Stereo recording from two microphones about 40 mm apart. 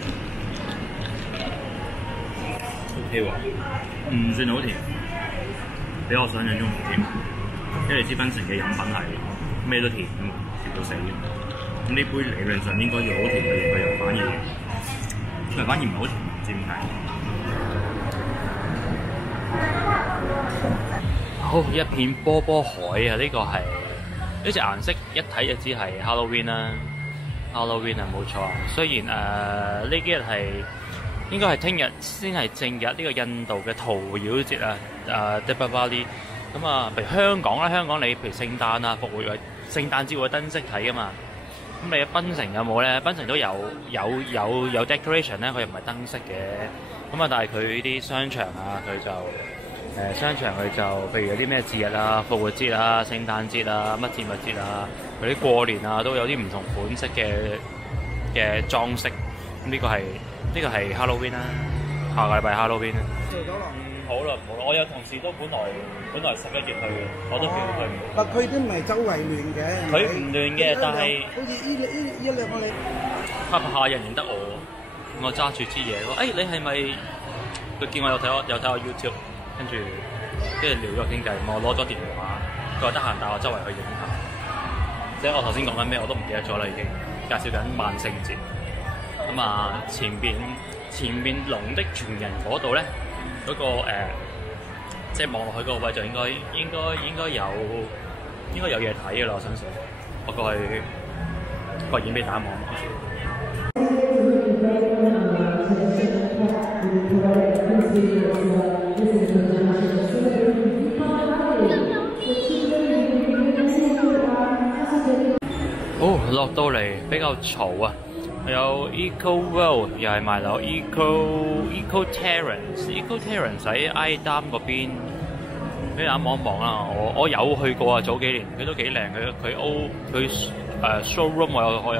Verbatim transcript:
OK 喎，唔算好甜，比我想象中唔甜。因為知檳城嘅飲品係咩都甜㗎嘛，甜到死。咁呢杯理論上應該要好甜嘅嘢，佢又反而佢反而唔係好甜，唔知點解。好，一片波波海啊！呢、這個係呢隻顏色一睇就知係 Halloween 啦 ，Halloween 啊冇錯。雖然誒呢、呃、幾日係應該係聽日先係正日呢個印度嘅屠妖節啊，誒 Deepavali。咁啊，譬如香港啦，香港你譬如聖誕啊、復活節、聖誕節會有燈飾睇噶嘛。咁你喺檳城有冇咧？檳城都有有有有 decoration 咧，佢又唔係燈飾嘅。咁啊，但係佢啲商場啊，佢就誒、呃、商場佢就譬如有啲咩節日啊、復活節啊、聖誕節啊、乜節乜節啊，嗰啲過年啊都有啲唔同款式嘅嘅裝飾。咁呢個係呢、這個係 Halloween 啦，下個禮拜 Halloween 啦。好啦，好啦，我有同事都本來本來十一月去嘅，我都叫佢去。但佢都唔係周圍亂嘅。佢唔亂嘅，但係好似呢呢一兩個你拍拍下人認得我，我揸住支嘢，我誒你係咪？佢見我有睇我有睇我 YouTube， 跟住跟住聊咗傾偈，我攞咗電話，佢話得閒帶我周圍去影下。即係我頭先講緊咩我都唔記得咗啦，已經介紹緊萬聖節。咁啊，前邊前邊龍的傳人嗰度咧。嗰、那個誒、呃，即係望落去嗰個位就應該應該應該有應該有嘢睇嘅啦，我相信。我過去過演俾大家望望先。哦，落到嚟比較嘈啊！有 Eco World 又係賣樓 ，Eco Eco Terrace，Eco Terrace 喺 I 三嗰邊，俾大家望一望啦。我我有去過啊，早幾年佢都幾靚，佢佢 O 佢誒 showroom 我有我有。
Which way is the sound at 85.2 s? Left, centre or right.
Left.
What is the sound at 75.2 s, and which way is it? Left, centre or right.
Speech, centre.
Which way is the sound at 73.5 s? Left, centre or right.
Left.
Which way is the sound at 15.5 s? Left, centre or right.
Left.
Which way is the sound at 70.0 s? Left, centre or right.
Left.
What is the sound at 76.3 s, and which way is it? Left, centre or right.
Speech, left.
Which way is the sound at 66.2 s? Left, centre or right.
Left.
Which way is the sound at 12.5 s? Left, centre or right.
Centre.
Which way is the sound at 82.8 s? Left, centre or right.
Left.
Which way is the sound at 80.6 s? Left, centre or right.
Left.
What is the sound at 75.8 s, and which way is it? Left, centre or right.
Speech, left.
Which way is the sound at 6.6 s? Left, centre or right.
Centre.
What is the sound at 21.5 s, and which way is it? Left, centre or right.
Speech, centre.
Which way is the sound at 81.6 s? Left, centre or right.
Centre.